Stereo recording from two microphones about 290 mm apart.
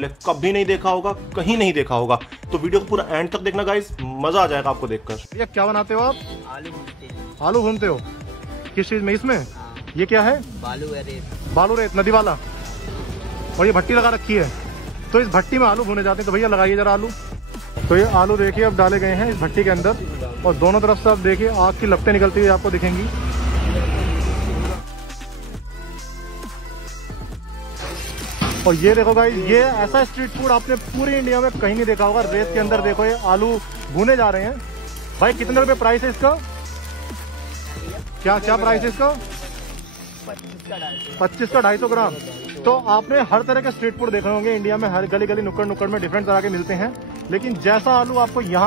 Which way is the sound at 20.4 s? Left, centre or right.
Left.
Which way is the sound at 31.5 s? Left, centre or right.
Centre.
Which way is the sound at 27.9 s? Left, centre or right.
Centre.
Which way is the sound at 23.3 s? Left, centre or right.
Centre.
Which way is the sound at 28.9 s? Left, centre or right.
Centre.